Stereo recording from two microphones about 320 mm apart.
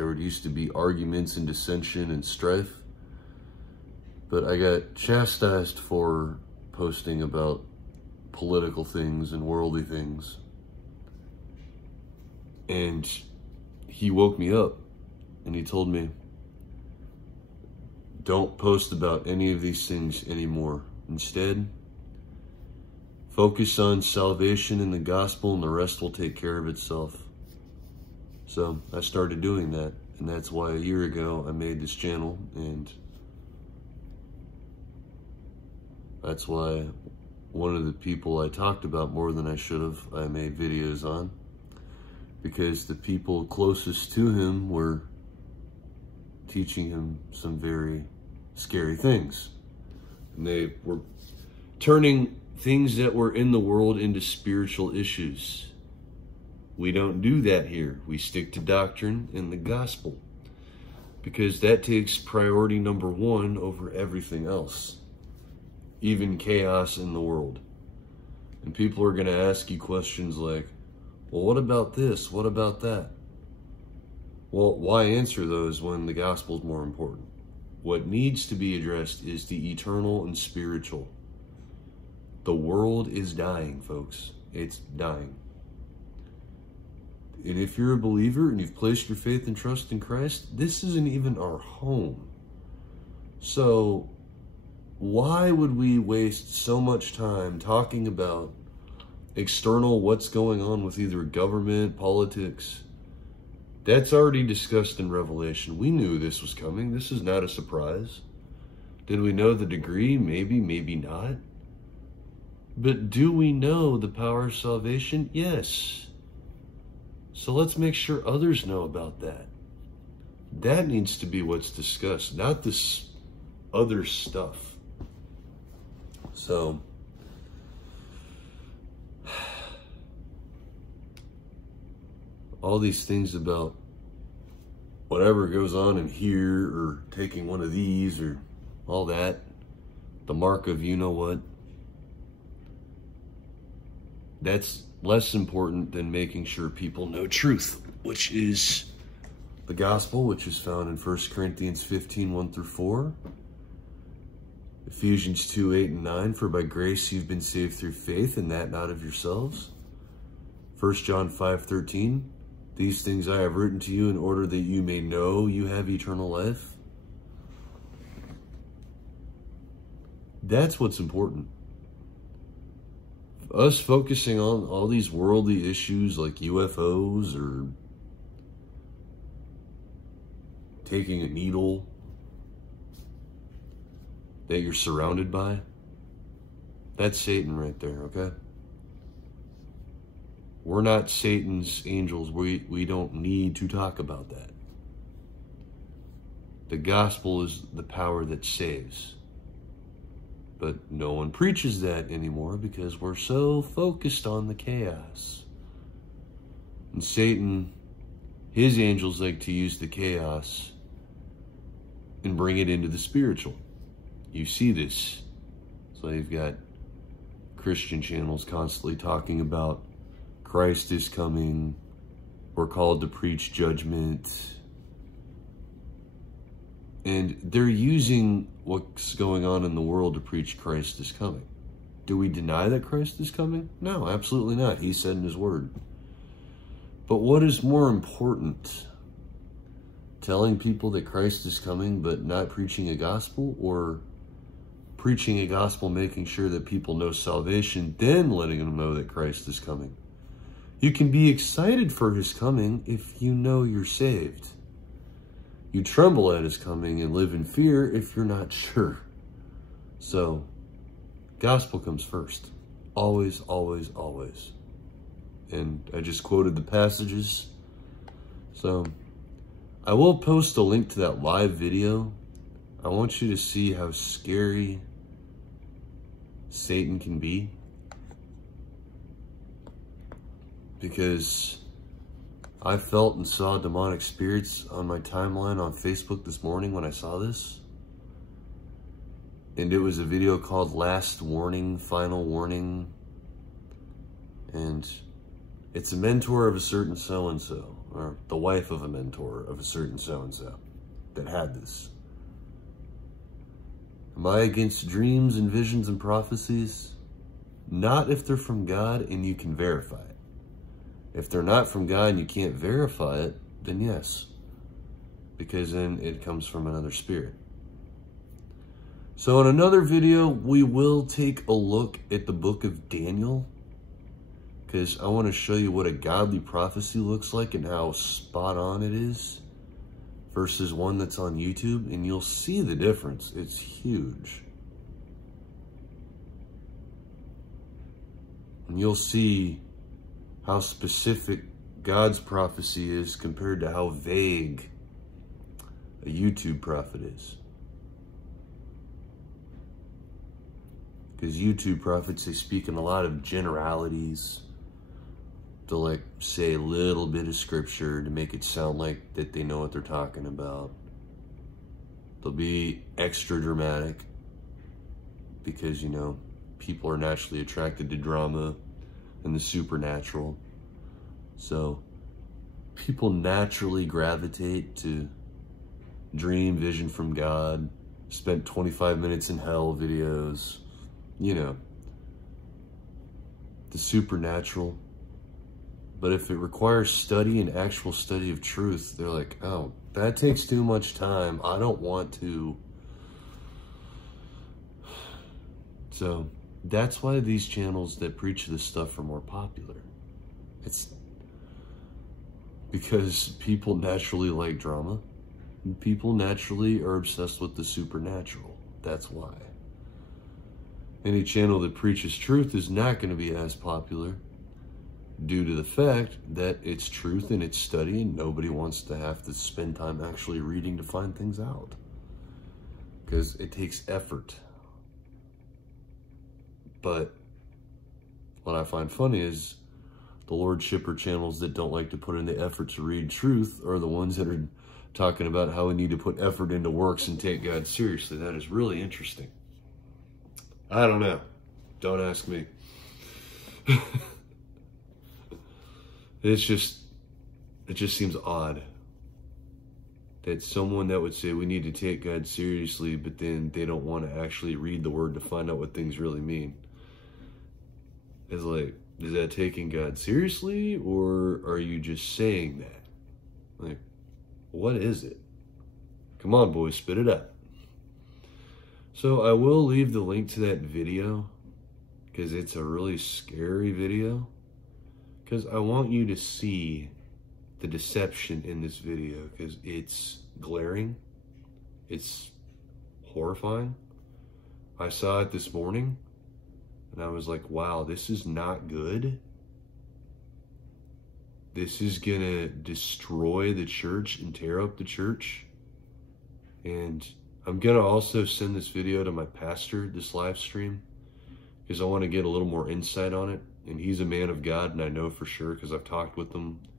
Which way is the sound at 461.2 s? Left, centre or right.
Centre.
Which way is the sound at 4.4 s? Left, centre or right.
Centre.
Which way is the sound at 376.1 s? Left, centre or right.
Centre.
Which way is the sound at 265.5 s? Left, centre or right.
Centre.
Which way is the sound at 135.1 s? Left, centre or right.
Centre.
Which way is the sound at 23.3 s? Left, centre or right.
Centre.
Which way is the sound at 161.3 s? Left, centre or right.
Centre.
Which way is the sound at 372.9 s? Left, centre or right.
Centre.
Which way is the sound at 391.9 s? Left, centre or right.
Centre.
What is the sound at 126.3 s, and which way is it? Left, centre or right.
Speech, centre.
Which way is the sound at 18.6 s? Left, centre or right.
Centre.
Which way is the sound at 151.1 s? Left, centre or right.
Centre.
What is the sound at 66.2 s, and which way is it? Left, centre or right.
Speech, centre.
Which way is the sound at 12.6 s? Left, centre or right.
Centre.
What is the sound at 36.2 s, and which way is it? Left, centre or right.
Speech, centre.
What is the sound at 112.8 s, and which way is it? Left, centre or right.
Speech, centre.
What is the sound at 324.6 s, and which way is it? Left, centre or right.
Speech, centre.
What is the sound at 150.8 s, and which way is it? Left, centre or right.
Speech, centre.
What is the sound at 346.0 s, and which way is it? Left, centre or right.
Speech, centre.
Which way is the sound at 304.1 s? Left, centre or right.
Centre.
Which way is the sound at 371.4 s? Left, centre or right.
Centre.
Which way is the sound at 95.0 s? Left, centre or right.
Centre.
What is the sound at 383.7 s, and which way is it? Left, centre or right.
Speech, centre.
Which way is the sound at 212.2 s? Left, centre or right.
Centre.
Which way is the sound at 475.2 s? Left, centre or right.
Centre.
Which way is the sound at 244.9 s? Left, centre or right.
Centre.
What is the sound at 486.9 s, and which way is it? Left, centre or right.
Speech, centre.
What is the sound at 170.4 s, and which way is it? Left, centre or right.
Speech, centre.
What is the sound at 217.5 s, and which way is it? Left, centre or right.
Speech, centre.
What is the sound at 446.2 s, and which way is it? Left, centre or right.
Speech, centre.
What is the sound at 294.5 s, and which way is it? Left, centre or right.
Speech, left.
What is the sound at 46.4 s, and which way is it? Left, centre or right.
Speech, centre.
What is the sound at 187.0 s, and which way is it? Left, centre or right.
Speech, centre.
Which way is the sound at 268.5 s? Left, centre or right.
Centre.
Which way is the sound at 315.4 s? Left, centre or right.
Centre.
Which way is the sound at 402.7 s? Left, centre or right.
Centre.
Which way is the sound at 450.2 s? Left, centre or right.
Centre.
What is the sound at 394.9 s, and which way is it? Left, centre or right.
Gasp, centre.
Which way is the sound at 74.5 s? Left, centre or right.
Centre.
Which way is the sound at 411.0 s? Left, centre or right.
Centre.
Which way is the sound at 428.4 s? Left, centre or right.
Centre.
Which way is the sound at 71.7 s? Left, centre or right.
Centre.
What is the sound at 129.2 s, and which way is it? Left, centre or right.
Gasp, centre.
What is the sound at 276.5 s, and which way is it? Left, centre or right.
Speech, centre.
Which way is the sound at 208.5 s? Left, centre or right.
Centre.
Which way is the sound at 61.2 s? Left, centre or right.
Centre.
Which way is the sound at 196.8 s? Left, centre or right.
Centre.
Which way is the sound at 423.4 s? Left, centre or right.
Centre.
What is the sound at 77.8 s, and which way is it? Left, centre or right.
Speech, centre.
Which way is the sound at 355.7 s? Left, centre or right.
Centre.